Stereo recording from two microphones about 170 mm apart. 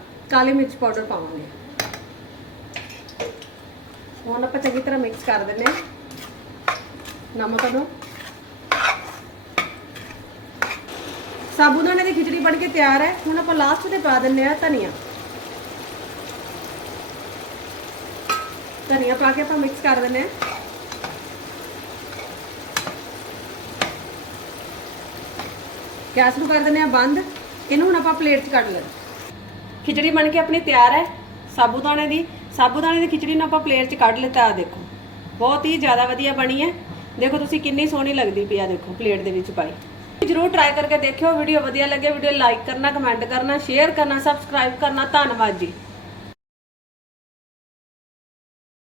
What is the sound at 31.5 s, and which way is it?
A woman's voice, 45° right (ahead or behind).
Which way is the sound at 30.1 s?
25° right (ahead or behind).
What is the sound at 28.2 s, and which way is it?
A woman's voice, 90° right.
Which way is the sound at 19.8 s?
90° right.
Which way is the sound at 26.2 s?
90° right.